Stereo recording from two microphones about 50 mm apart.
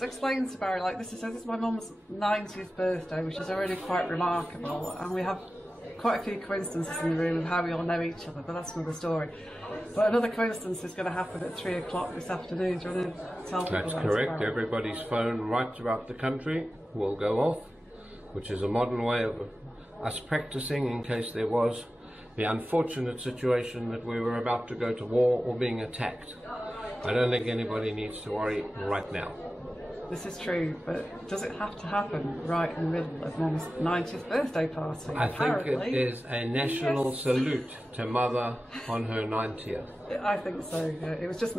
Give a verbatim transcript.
Explain to Barry, like this is, this is my mum's ninetieth birthday, which is already quite remarkable, and we have quite a few coincidences in the room of how we all know each other, but that's another story. But another coincidence is going to happen at three o'clock this afternoon. Do you want to tell people? That's correct. Everybody's phone right throughout the country will go off, which is a modern way of us practicing in case there was the unfortunate situation that we were about to go to war or being attacked. I don't think anybody needs to worry right now. This is true, but does it have to happen right in the middle of Mum's ninetieth birthday party? I Apparently. think it is a national yes. salute to Mother on her ninetieth. I think so. Yeah. It was just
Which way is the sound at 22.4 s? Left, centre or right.
Right.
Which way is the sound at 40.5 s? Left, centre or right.
Left.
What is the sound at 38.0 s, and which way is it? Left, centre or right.
Speech, right.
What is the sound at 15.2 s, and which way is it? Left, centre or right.
A man's voice, centre.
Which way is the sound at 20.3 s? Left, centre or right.
Right.